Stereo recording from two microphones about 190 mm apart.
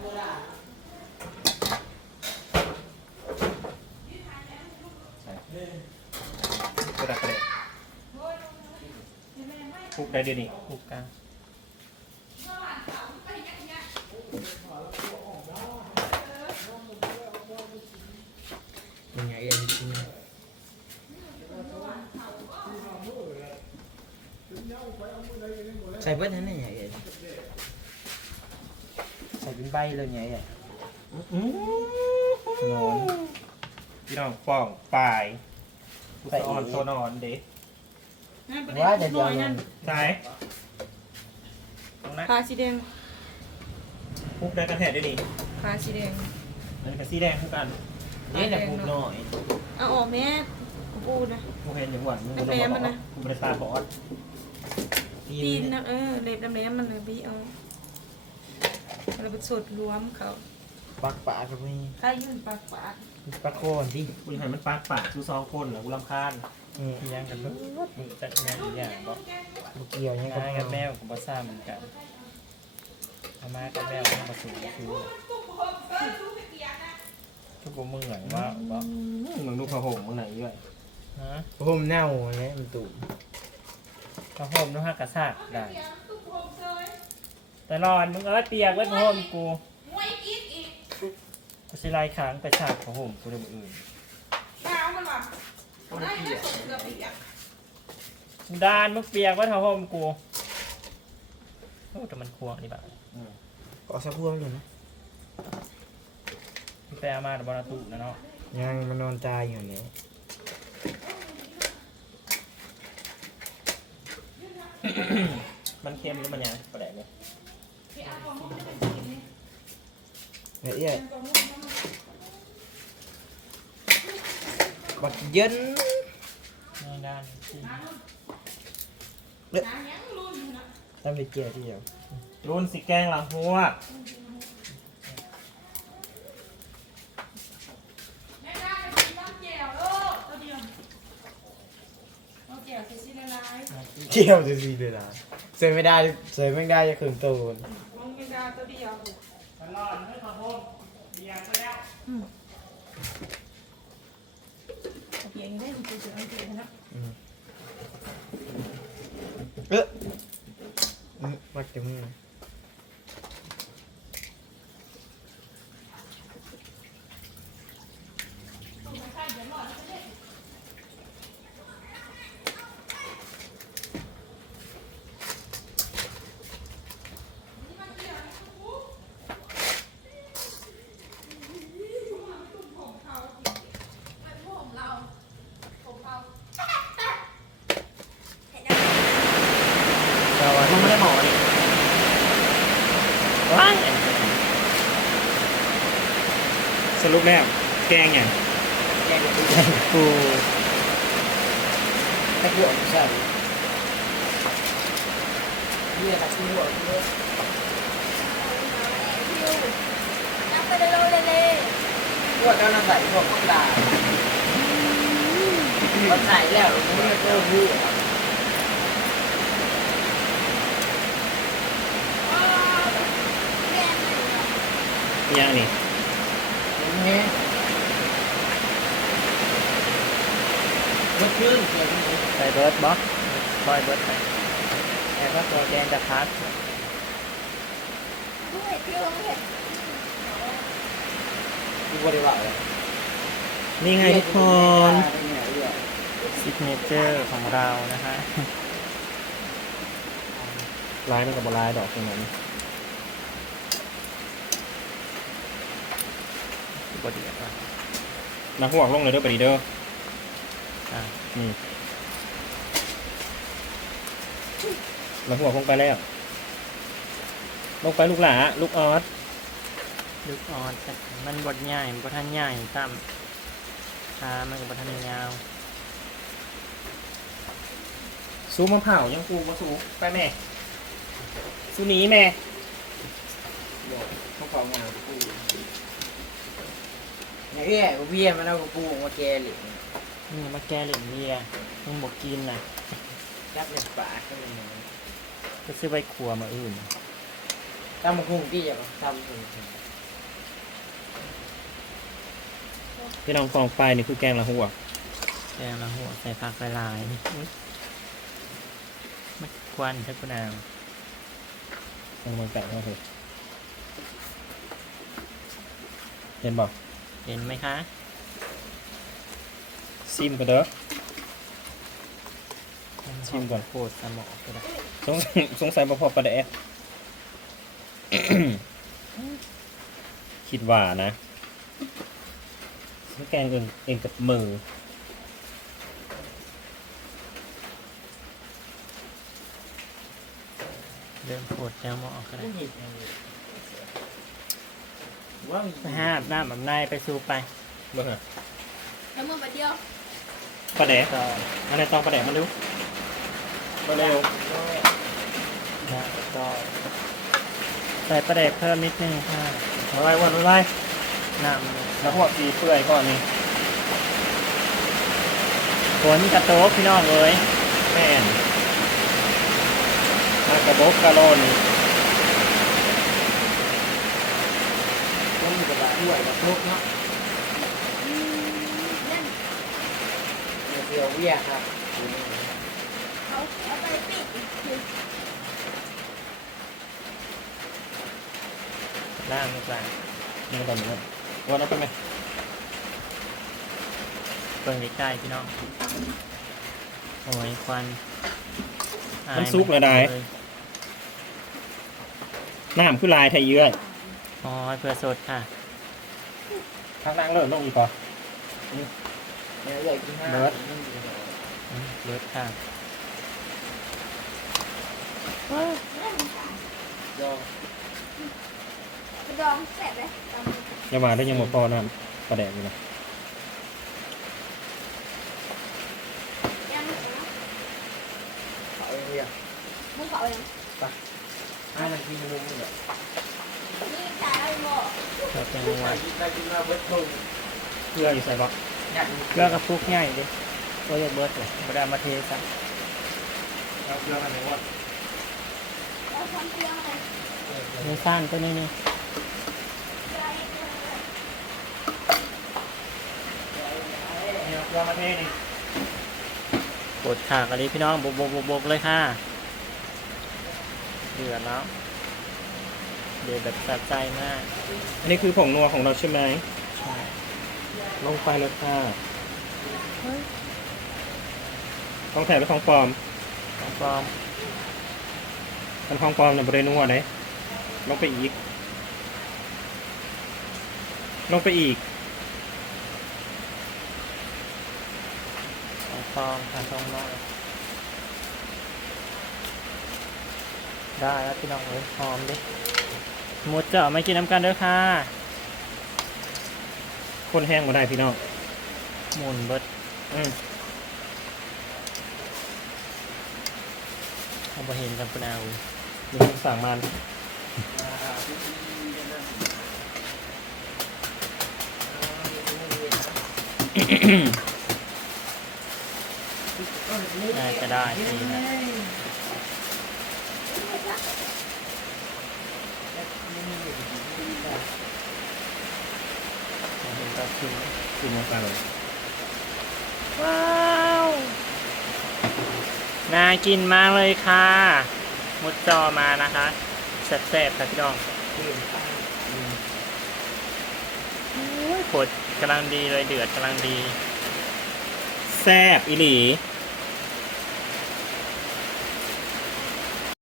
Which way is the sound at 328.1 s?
50° left (ahead or behind).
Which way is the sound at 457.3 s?
Centre (ahead or behind).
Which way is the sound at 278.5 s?
60° left (ahead or behind).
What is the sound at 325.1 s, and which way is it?
Speech, 50° left (ahead or behind).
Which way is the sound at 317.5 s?
Centre (ahead or behind).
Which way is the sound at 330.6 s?
50° left (ahead or behind).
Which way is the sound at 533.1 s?
Centre (ahead or behind).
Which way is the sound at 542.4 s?
5° right (ahead or behind).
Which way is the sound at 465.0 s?
50° left (ahead or behind).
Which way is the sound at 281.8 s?
55° left (ahead or behind).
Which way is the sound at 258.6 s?
45° left (ahead or behind).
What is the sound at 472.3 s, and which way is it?
Speech, 45° left (ahead or behind).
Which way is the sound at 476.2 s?
45° left (ahead or behind).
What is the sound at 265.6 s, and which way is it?
Speech, 40° left (ahead or behind).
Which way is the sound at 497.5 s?
45° left (ahead or behind).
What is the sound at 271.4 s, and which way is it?
Speech, 10° left (ahead or behind).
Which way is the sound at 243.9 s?
45° left (ahead or behind).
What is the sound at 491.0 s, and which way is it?
Speech, 15° left (ahead or behind).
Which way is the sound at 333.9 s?
45° left (ahead or behind).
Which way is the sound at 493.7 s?
5° left (ahead or behind).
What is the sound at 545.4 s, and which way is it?
Speech, 40° left (ahead or behind).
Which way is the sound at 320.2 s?
50° left (ahead or behind).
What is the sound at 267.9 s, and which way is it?
Speech, 35° left (ahead or behind).